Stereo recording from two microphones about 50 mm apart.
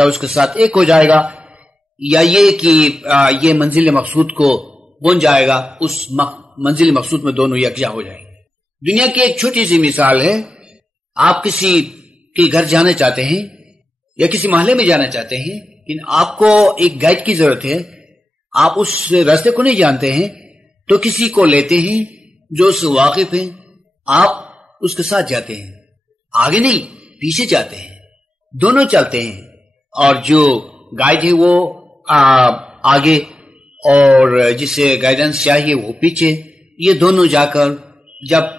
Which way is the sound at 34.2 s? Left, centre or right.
Centre.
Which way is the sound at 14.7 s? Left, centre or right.
Right.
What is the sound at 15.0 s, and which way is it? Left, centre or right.
A man's voice, centre.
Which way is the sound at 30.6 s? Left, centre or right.
Right.